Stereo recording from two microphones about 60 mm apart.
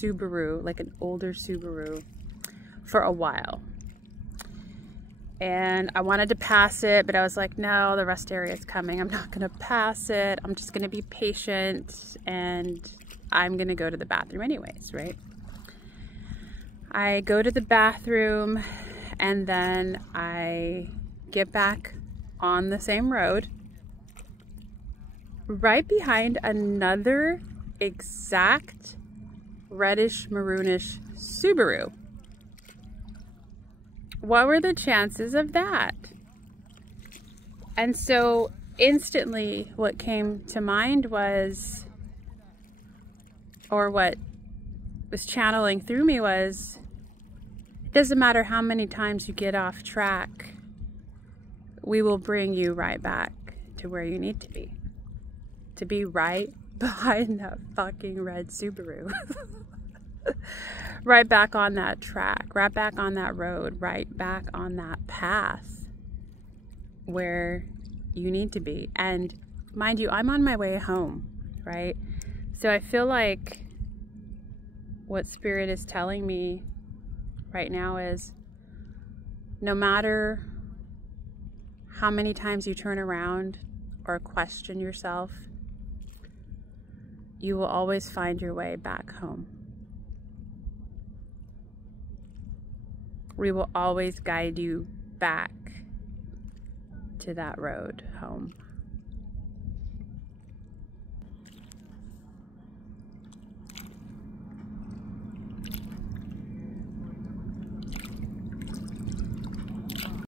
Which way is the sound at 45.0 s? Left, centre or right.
Right.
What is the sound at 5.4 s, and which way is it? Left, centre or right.
Speech, right.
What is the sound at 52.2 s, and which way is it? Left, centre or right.
Speech, right.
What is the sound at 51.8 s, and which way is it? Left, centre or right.
Speech, right.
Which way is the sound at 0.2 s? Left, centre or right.
Right.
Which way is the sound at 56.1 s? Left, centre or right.
Right.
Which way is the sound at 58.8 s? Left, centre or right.
Right.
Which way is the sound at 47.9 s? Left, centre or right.
Right.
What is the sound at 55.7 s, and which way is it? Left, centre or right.
Speech, right.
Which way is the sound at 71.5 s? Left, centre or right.
Right.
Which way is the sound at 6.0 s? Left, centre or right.
Right.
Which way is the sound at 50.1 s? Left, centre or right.
Right.